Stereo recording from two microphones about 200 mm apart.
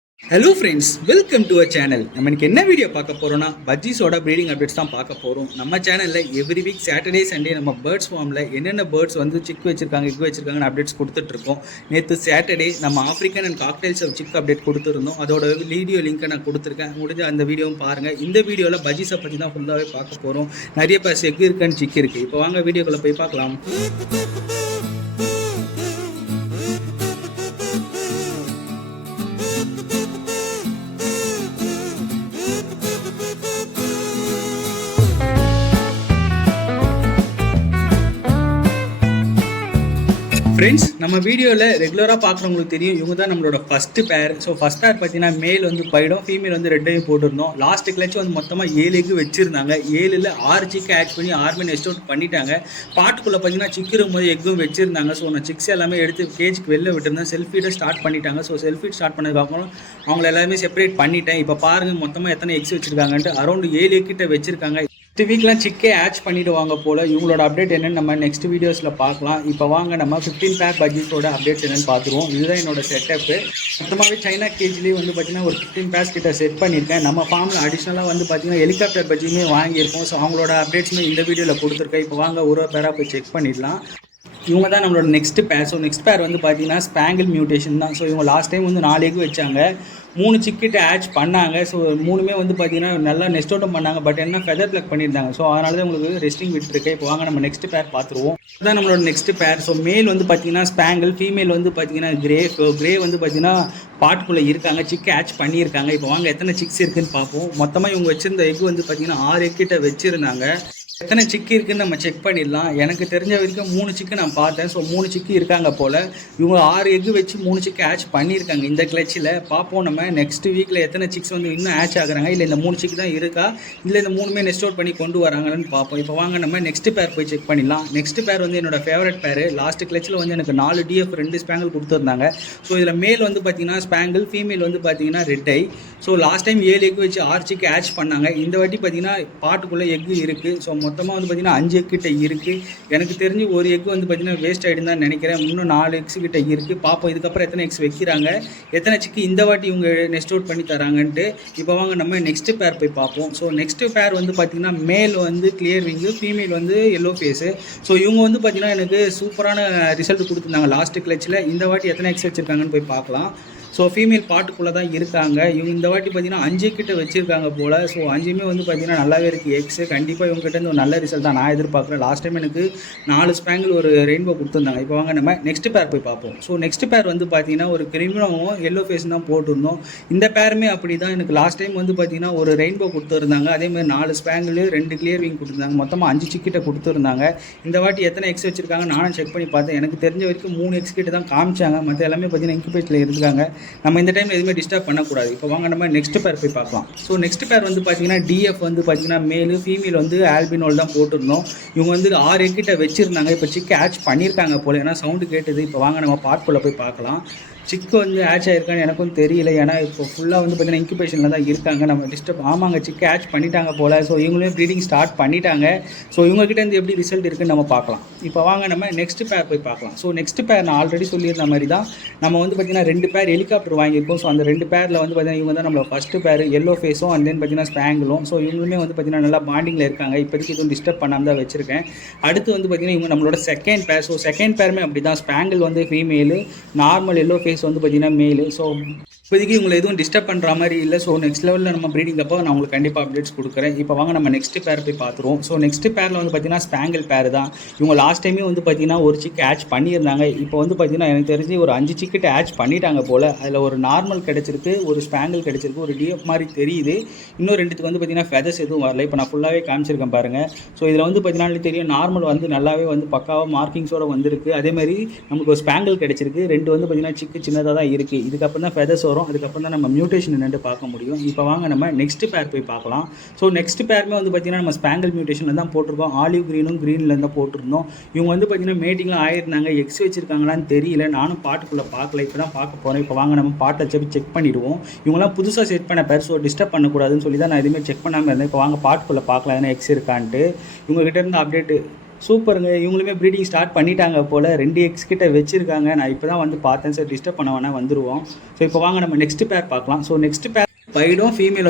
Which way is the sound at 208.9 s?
50° left (ahead or behind).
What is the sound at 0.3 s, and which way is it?
Speech, 60° left (ahead or behind).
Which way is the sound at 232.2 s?
45° left (ahead or behind).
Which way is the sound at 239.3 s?
50° left (ahead or behind).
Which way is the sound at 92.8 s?
40° left (ahead or behind).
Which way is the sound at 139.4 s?
55° left (ahead or behind).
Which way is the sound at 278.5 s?
45° left (ahead or behind).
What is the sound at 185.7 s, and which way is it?
Speech, 50° left (ahead or behind).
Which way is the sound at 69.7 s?
40° left (ahead or behind).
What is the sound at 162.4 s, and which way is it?
A man's voice, 55° left (ahead or behind).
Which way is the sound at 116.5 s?
50° left (ahead or behind).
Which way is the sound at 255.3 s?
40° left (ahead or behind).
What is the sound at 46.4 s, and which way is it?
A man's voice, 50° left (ahead or behind).